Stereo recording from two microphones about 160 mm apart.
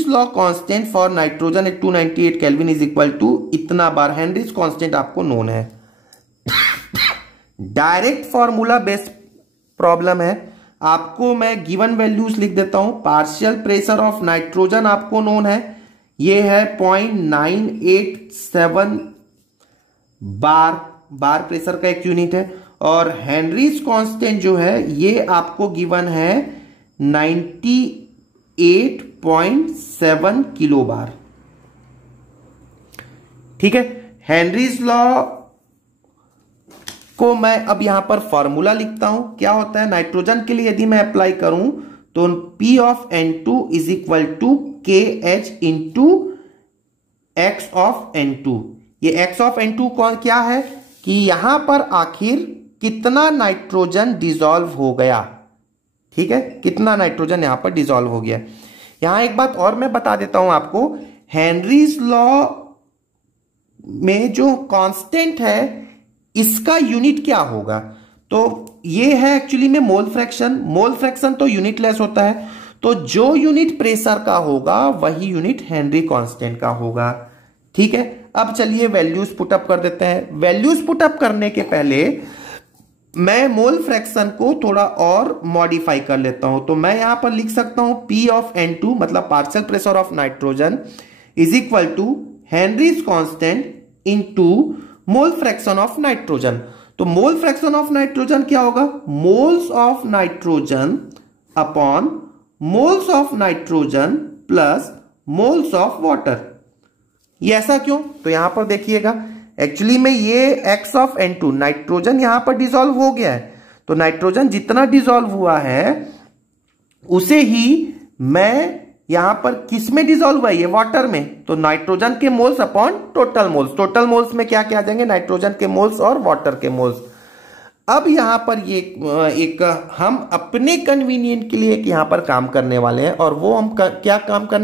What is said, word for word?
Law constant for nitrogen eight to ninety eight kelvin is equal to इतना बार, Henrys constant आपको known है। Direct formula based problem है, आपको मैं given values लिख देता हूं। पार्शियल प्रेशर ऑफ नाइट्रोजन आपको नोन है, ये है point nine eight seven bar, बार प्रेशर का एक यूनिट है। और हेनरीज कांस्टेंट जो है ये आपको गिवन है ninety eight point seven kilo बार। ठीक है, हेनरीज लॉ को मैं अब यहां पर फॉर्मूला लिखता हूं। क्या होता है, नाइट्रोजन के लिए यदि मैं अप्लाई करूं तो P of N two is equal to के H into x of N to. ये एक्स ऑफ एन टू कौन क्या है कि यहां पर आखिर कितना नाइट्रोजन डिसॉल्व हो गया। ठीक है, कितना नाइट्रोजन यहां पर डिसॉल्व हो गया। यहां एक बात और मैं बता देता हूं आपको, हेनरीज लॉ में जो कांस्टेंट है इसका यूनिट क्या होगा, तो ये है एक्चुअली में मोल फ्रैक्शन। मोल फ्रैक्शन तो यूनिटलेस होता है, तो जो यूनिट प्रेशर का होगा वही यूनिट हेनरी कांस्टेंट का होगा। ठीक है, अब चलिए वैल्यूज पुटअप कर देते हैं। वैल्यूज पुटअप करने के पहले मैं मोल फ्रैक्शन को थोड़ा और मॉडिफाई कर लेता हूं। तो मैं यहां पर लिख सकता हूं P ऑफ एन टू मतलब partial pressure of nitrogen is equal to Henrys constant into mole fraction of nitrogen. तो मोल फ्रैक्शन ऑफ नाइट्रोजन क्या होगा, moles of nitrogen upon moles of nitrogen plus moles of water. ये ऐसा क्यों, तो यहां पर देखिएगा एक्चुअली में ये x of N to nitrogen यहां पर डिसॉल्व हो गया है, तो नाइट्रोजन जितना डिसॉल्व हुआ है उसे ही मैं यहां पर किस में डिसॉल्व हुआ है, ये वाटर में। तो नाइट्रोजन के moles upon total moles, total moles में क्या क्या आ जाएंगे, नाइट्रोजन के मोल्स और वाटर के मोल्स। अब यहां पर ये एक हम अपने कन्वीनियंट के लिए एक यहां पर काम करने वाले हैं, और वो हम क्या काम करने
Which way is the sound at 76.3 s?
25° right (ahead or behind).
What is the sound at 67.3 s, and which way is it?
Speech, 25° right (ahead or behind).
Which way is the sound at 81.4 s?
10° left (ahead or behind).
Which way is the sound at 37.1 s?
30° right (ahead or behind).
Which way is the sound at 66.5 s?
30° right (ahead or behind).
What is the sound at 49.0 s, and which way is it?
Speech, 50° right (ahead or behind).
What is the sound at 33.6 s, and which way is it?
Speech, 10° right (ahead or behind).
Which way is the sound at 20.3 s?
35° right (ahead or behind).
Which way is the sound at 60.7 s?
25° right (ahead or behind).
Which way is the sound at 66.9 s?
45° right (ahead or behind).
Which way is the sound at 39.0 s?
50° right (ahead or behind).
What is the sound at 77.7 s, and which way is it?
Speech, 30° right (ahead or behind).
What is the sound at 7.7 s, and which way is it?
Speech, 20° right (ahead or behind).